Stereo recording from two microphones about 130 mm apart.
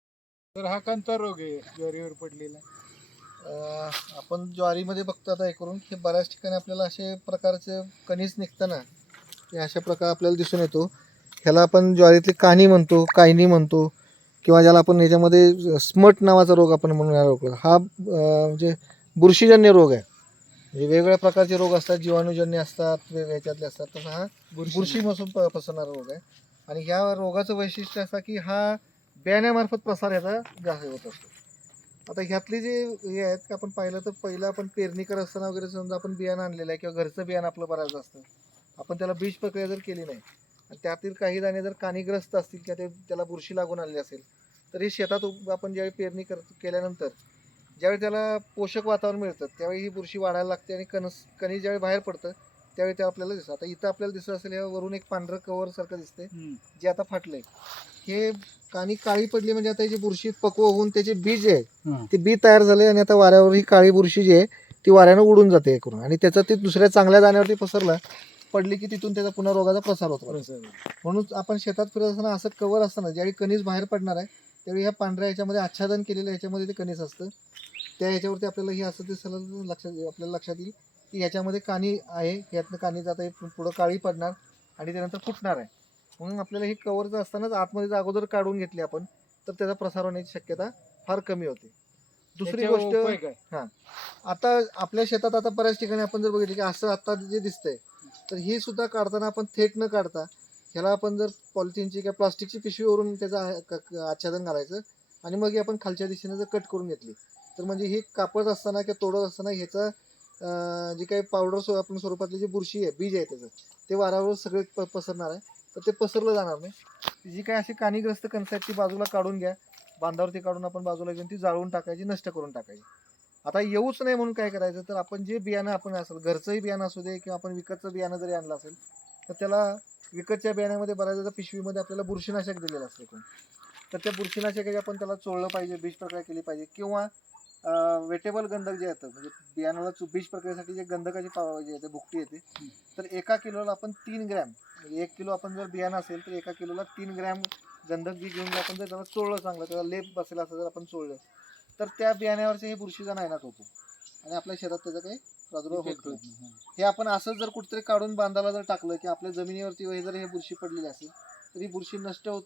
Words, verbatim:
तर हा कोणता रोग आहे ज्वारीवर पडलेला? आपण ज्वारीमध्ये बघतो आता हे करून की बऱ्याच ठिकाणी आपल्याला असे प्रकारचे कणीस निघताना हे अशा प्रकार आपल्याला दिसून येतो. ह्याला आपण ज्वारीतली कानी म्हणतो, कायनी म्हणतो, किंवा ज्याला आपण ह्याच्यामध्ये स्मट नावाचा रोग आपण म्हणून रोग हा म्हणजे बुरशीजन्य रोग आहे. वेगवेगळ्या प्रकारचे रोग असतात, जीवाणूजन्य असतात, ह्याच्यातले असतात. तसा हा बुरशीपासून पसरणारा रोग आहे. आणि ह्या रोगाचं वैशिष्ट्य असं की हा बियाण्यामार्फत प्रसार याचा जास्त होत असतो. आता ह्यातले जे हे आहेत की आपण पाहिलं तर पहिलं आपण पेरणी करत असताना वगैरे समजा आपण बियाणं आणलेलं आहे किंवा घरचं बियाणं आपलं बऱ्याच असतं, आपण त्याला बीज प्रक्रिया जर केली नाही आणि त्यातील काही दाणे जर कानीग्रस्त असतील किंवा ते त्याला बुरशी लागून आलेली असेल तर हे शेतात आपण ज्यावेळी पेरणी कर केल्यानंतर ज्यावेळी त्याला पोषक वातावरण मिळतं त्यावेळी ही बुरशी वाढायला लागते आणि कणस कणीस ज्यावेळी बाहेर पडतं त्यावेळी ते आपल्याला दिसतं. आता इथं आपल्याला दिसत असेल ह्या वरून एक पांढरं कवर सारखं दिसते जे आता फाटलंय. हे कानी काळी पडली म्हणजे आता जी बुरशी पक्व होऊन त्याचे बीज आहे ते बी तयार झाले आणि आता वाऱ्यावर ही काळी बुरशी जी आहे ती वाऱ्यानं उडून जाते करून आणि त्याचा ते दुसऱ्या चांगल्या दाण्यावरती पसरला पडली की तिथून त्याचा पुन्हा रोगाचा प्रसार होतो. म्हणून आपण शेतात फिरत असताना असं कवर असताना ज्यावेळी कणीस बाहेर पडणार आहे त्यावेळी ह्या पांढऱ्या ह्याच्यामध्ये आच्छादन केलेलं ह्याच्यामध्ये ते कणीस असतं त्या ह्याच्यावरती आपल्याला हे असं ते सलग लक्षात आपल्याला लक्षात येईल की ह्याच्यामध्ये कानी आहे, ह्यातनं कानी जाता पुढं काळी पडणार आणि त्यानंतर फुटणार आहे. म्हणून आपल्याला हे कवरचं असतानाच आतमध्ये अगोदर काढून घेतली आपण तर त्याचा प्रसार होण्याची शक्यता फार कमी होते. दुसरी गोष्ट हां आता आपल्या शेतात आता बऱ्याच ठिकाणी आपण जर बघितलं की असं आता जे दिसतंय तर ही सुद्धा काढताना आपण थेट न काढता ह्याला आपण जर पॉलिथिनची किंवा प्लास्टिकची पिशवीवरून त्याचं आच्छादन घालायचं आणि मग आपण खालच्या दिशेने जर कट करून घेतली तर म्हणजे हे कापत असताना किंवा तोडत असताना ह्याचा जे काही पावडर आपण स्वरूपातली जी बुरशी आहे बीज आहे त्याचं ते वाऱ्यावर सगळे प पसरणार आहे तर ते पसरलं जाणार नाही. जी काही अशी कानीग्रस्त कणसं आहेत ती बाजूला काढून घ्या, बांधावरती काढून आपण बाजूला घेऊन ती जाळून टाकायची, नष्ट करून टाकायची. आता येऊच नाही म्हणून काय करायचं तर आपण जे बियाणं आपण असेल घरचंही बियाणं असू दे किंवा आपण विकतचं बियाणं जरी आणलं असेल तर त्याला विकतच्या बियाण्यामध्ये बऱ्याचदा पिशवीमध्ये आपल्याला बुरशीनाशक दिलेलं असतं तर त्या बुरशीनाशकाची आपण त्याला चोळलं पाहिजे, बीज प्रक्रिया केली पाहिजे किंवा वेटेबल गंधक जे येतं म्हणजे बियाणाला बीज प्रक्रियेसाठी जे गंधकाची जे येते भुकटी येते तर एका किलोला आपण तीन ग्रॅम म्हणजे एक किलो आपण जर बियाणं असेल तर एका किलोला तीन ग्रॅम गंधक जी घेऊन आपण जर त्याला चोळलं चांगलं त्याला लेप बसेल असं जर आपण चोळलं तर त्या बियाण्यावरचे हे बुरशीचा नायनाट होतो आणि आपल्या शेतात त्याचा काही प्रादुर्भाव होतो. हे आपण असंच जर कुठेतरी काढून बांधायला जर टाकलं की आपल्या जमिनीवरती हे जर हे बुरशी पडलेली असेल तर ही बुरशी नष्ट होत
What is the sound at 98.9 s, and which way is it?
Speech, 5° right (ahead or behind).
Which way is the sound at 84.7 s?
15° right (ahead or behind).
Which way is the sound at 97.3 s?
35° left (ahead or behind).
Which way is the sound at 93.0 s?
15° left (ahead or behind).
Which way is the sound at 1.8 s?
60° left (ahead or behind).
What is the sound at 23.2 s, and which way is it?
Speech, centre (ahead or behind).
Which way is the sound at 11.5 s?
15° right (ahead or behind).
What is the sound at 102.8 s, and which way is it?
Speech, 5° right (ahead or behind).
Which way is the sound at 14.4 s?
25° right (ahead or behind).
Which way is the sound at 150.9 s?
5° right (ahead or behind).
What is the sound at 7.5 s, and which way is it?
Speech, 35° left (ahead or behind).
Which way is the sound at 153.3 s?
5° left (ahead or behind).